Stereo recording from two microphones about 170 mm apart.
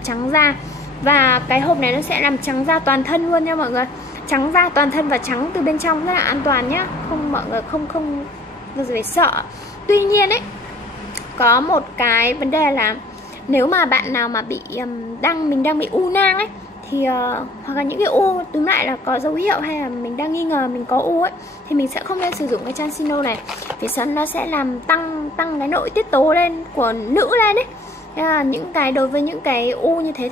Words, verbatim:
trắng da. Và cái hộp này nó sẽ làm trắng da toàn thân luôn nha mọi người. Trắng da toàn thân và trắng từ bên trong, rất là an toàn nhá. Không mọi người không không bao giờ phải sợ. Tuy nhiên ấy, có một cái vấn đề là nếu mà bạn nào mà bị um, đang mình đang bị u nang ấy thì uh, hoặc là những cái u túm lại là có dấu hiệu hay là mình đang nghi ngờ mình có u ấy thì mình sẽ không nên sử dụng cái Transino này, vì sao nó sẽ làm tăng tăng cái nội tiết tố lên của nữ lên ấy. Nên là những cái đối với những cái u như thế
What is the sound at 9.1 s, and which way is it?
A woman's voice, 15° left (ahead or behind).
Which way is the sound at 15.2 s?
15° left (ahead or behind).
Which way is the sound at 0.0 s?
15° left (ahead or behind).